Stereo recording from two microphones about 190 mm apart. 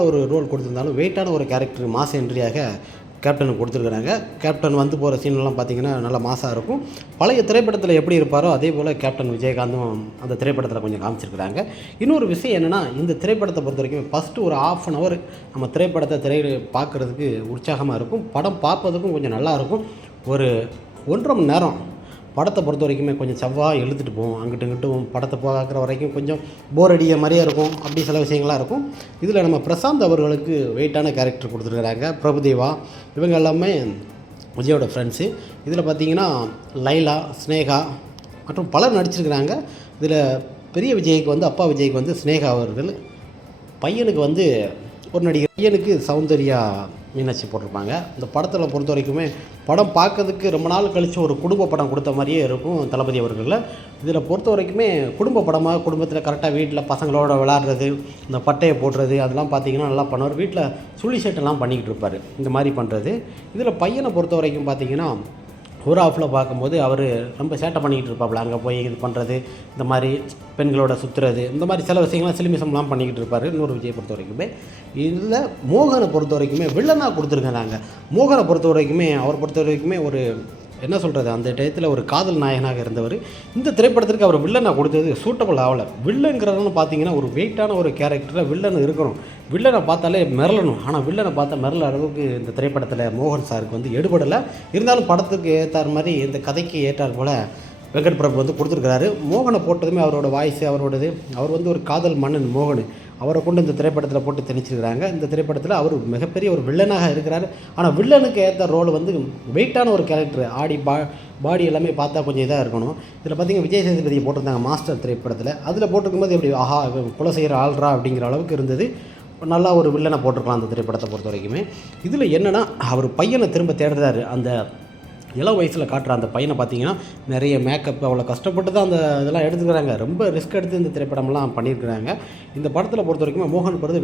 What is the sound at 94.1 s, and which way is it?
A man's voice, 5° right (ahead or behind).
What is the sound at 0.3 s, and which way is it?
A man's voice, centre (ahead or behind).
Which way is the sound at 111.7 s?
Centre (ahead or behind).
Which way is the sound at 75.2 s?
20° right (ahead or behind).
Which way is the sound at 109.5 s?
5° left (ahead or behind).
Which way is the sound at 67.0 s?
5° left (ahead or behind).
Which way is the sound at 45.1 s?
Centre (ahead or behind).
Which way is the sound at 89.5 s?
5° left (ahead or behind).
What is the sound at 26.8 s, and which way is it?
A man's voice, 15° right (ahead or behind).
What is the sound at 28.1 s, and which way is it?
A man's voice, 5° right (ahead or behind).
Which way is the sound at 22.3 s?
Centre (ahead or behind).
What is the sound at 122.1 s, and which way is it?
A man's voice, centre (ahead or behind).